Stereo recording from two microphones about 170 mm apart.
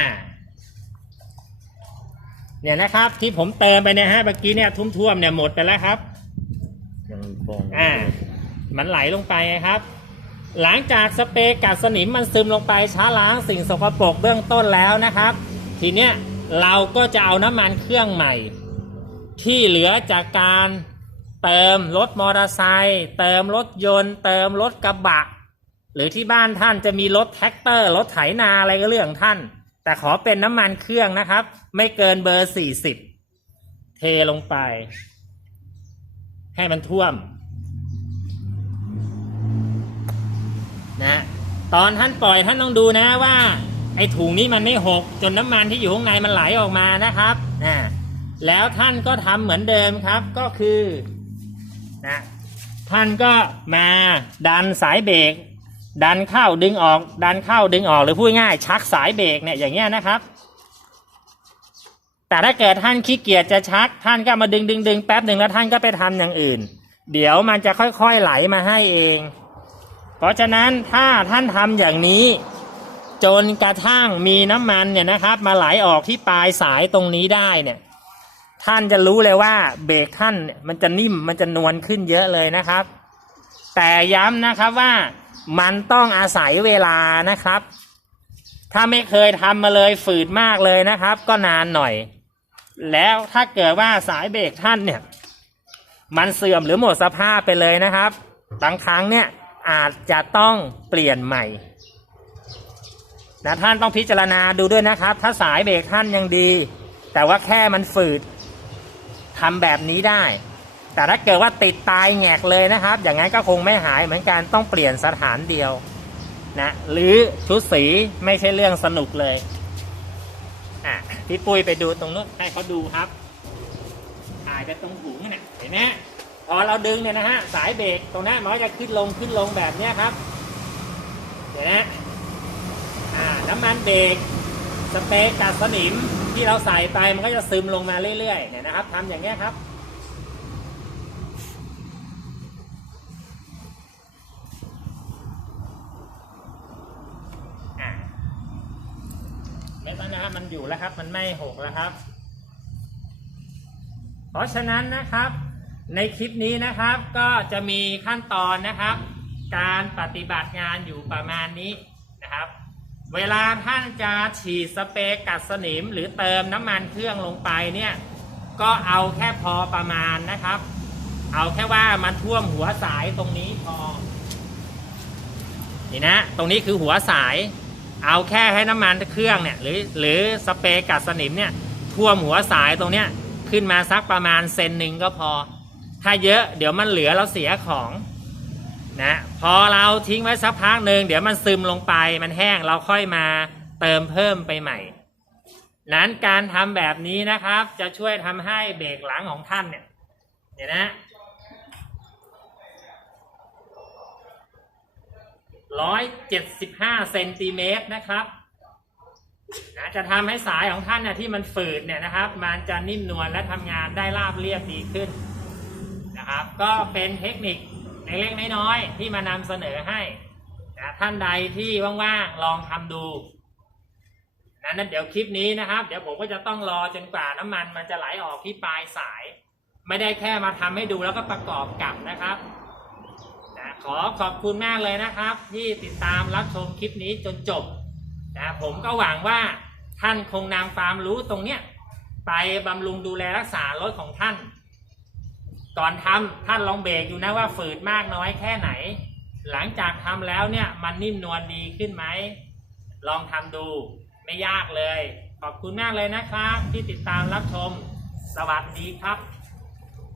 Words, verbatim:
เนี่ยนะครับที่ผมเติมไปเนี่ยฮะเมื่อกี้เนี่ยทุ่มๆเนี่ยหมดไปแล้วครับอ่ามันไหลลงไปครับหลังจากสเปรย์กัดสนิมมันซึมลงไปช้าล้างสิ่งสกปรกเบื้องต้นแล้วนะครับทีเนี้ยเราก็จะเอาน้ำมันเครื่องใหม่ที่เหลือจากการเติมรถมอเตอร์ไซค์เติมรถยนต์เติมรถกระบะหรือที่บ้านท่านจะมีรถแท็กเตอร์รถไถนาอะไรก็เรื่องท่านแต่ขอเป็นน้ำมันเครื่องนะครับไม่เกินเบอร์สี่สิบเทลงไปให้มันท่วมนะตอนท่านปล่อยท่านต้องดูนะว่าไอ้ถุงนี้มันไม่หกจนน้ำมันที่อยู่ข้างในมันไหลออกมานะครับนะแล้วท่านก็ทำเหมือนเดิมครับก็คือนะท่านก็มาดันสายเบรกดันเข้าดึงออกดันเข้าดึงออกหรือพูดง่ายชักสายเบรกเนี่ยอย่างเงี้ยนะครับแต่ถ้าเกิดท่านขี้เกียจจะชักท่านก็มาดึงดึงดึงแป๊บหนึ่งแล้วท่านก็ไปทำอย่างอื่นเดี๋ยวมันจะค่อยๆไหลมาให้เองเพราะฉะนั้นถ้าท่านทำอย่างนี้จนกระทั่งมีน้ำมันเนี่ยนะครับมาไหลออกที่ปลายสายตรงนี้ได้เนี่ยท่านจะรู้เลยว่าเบรกท่านมันจะนิ่มมันจะนวลขึ้นเยอะเลยนะครับแต่ย้ำนะครับว่ามันต้องอาศัยเวลานะครับถ้าไม่เคยทำมาเลยฝืดมากเลยนะครับก็นานหน่อยแล้วถ้าเกิดว่าสายเบรกท่านเนี่ยมันเสื่อมหรือหมดสภาพไปเลยนะครับบางครั้งเนี่ยอาจจะต้องเปลี่ยนใหม่นะท่านต้องพิจารณาดูด้วยนะครับถ้าสายเบรกท่านยังดีแต่ว่าแค่มันฝืดทำแบบนี้ได้แต่ถ้าเกิดว่าติดตายแงกเลยนะครับอย่างนั้นก็คงไม่หายเหมือนกันต้องเปลี่ยนสถานเดียวนะหรือชุดสีไม่ใช่เรื่องสนุกเลยอ่ะพี่ปุ้ยไปดูตรงนู้นให้เขาดูครับถ่ายไปตรงถุงเนี่ยเห็นไหมพอเราดึงเนี่ยนะฮะสายเบรกตรงนั้นมันจะขึ้นลงขึ้นลงแบบนี้ครับเห็นไหมอ่าน้ำมันเบรกสเปรย์กัดสนิมที่เราใส่ไปมันก็จะซึมลงมาเรื่อยๆเนี่ยนะครับทำอย่างนี้ครับไม่ต้องนะครับมันอยู่แล้วครับมันไม่หกแล้วครับเพราะฉะนั้นนะครับในคลิปนี้นะครับก็จะมีขั้นตอนนะครับการปฏิบัติงานอยู่ประมาณนี้นะครับเวลาท่านจะฉีดสเปรย์กัดสนิมหรือเติมน้ำมันเครื่องลงไปเนี่ยก็เอาแค่พอประมาณนะครับเอาแค่ว่ามันท่วมหัวสายตรงนี้พอนี่นะตรงนี้คือหัวสายเอาแค่ให้น้ำมันเครื่องเนี่ยหรือหรือสเปรย์กัดสนิมเนี่ยท่วมหัวสายตรงเนี้ยขึ้นมาสักประมาณเซนหนึ่งก็พอถ้าเยอะเดี๋ยวมันเหลือเราเสียของนะพอเราทิ้งไว้สักพักหนึ่งเดี๋ยวมันซึมลงไปมันแห้งเราค่อยมาเติมเพิ่มไปใหม่นั้นการทำแบบนี้นะครับจะช่วยทำให้เบรกหลังของท่านเนี่ยเดี๋ยวนะร้อยเจ็ดสิบห้าเซนติเมตรนะครับนะจะทำให้สายของท่านเนี่ยที่มันฝืดเนี่ยนะครับมันจะนิ่มนวลและทำงานได้ราบเรียบดีขึ้นนะครับก็เป็นเทคนิคเล็กๆน้อยๆที่มานำเสนอให้นะท่านใดที่ว่างๆลองทำดูนั้นเดี๋ยวคลิปนี้นะครับเดี๋ยวผมก็จะต้องรอจนกว่าน้ำมันมันจะไหลออกที่ปลายสายไม่ได้แค่มาทำให้ดูแล้วก็ประกอบกับนะครับขอขอบคุณมากเลยนะครับที่ติดตามรับชมคลิปนี้จนจบนะผมก็หวังว่าท่านคงนำความรู้ตรงเนี้ยไปบำรุงดูแลรักษารถของท่านก่อนทำท่านลองเบรกอยู่นะว่าฝืดมากน้อยแค่ไหนหลังจากทำแล้วเนี่ยมันนิ่มนวลดีขึ้นไหมลองทำดูไม่ยากเลยขอบคุณมากเลยนะครับที่ติดตามรับชมสวัสดีครับ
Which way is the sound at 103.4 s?
15° left (ahead or behind).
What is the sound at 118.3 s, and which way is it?
A man's voice, 15° left (ahead or behind).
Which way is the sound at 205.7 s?
5° right (ahead or behind).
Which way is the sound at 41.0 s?
25° left (ahead or behind).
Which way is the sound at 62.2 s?
10° left (ahead or behind).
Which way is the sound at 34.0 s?
30° left (ahead or behind).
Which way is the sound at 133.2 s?
25° left (ahead or behind).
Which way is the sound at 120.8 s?
10° left (ahead or behind).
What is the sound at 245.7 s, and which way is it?
A man's voice, 5° right (ahead or behind).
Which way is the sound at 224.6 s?
5° right (ahead or behind).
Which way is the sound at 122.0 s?
30° left (ahead or behind).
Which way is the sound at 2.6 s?
20° left (ahead or behind).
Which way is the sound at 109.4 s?
10° left (ahead or behind).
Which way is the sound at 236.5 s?
5° right (ahead or behind).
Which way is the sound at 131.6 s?
30° left (ahead or behind).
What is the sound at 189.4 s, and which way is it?
A woman's voice, 5° left (ahead or behind).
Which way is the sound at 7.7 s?
40° left (ahead or behind).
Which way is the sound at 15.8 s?
30° left (ahead or behind).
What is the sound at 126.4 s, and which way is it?
Speech, 20° left (ahead or behind).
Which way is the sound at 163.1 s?
Centre (ahead or behind).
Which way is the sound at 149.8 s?
30° left (ahead or behind).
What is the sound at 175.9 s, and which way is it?
Speech, 10° left (ahead or behind).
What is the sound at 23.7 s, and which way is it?
Speech, 20° left (ahead or behind).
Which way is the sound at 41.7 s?
25° left (ahead or behind).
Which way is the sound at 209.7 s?
10° right (ahead or behind).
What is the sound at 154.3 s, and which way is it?
Speech, 15° left (ahead or behind).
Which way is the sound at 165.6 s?
10° left (ahead or behind).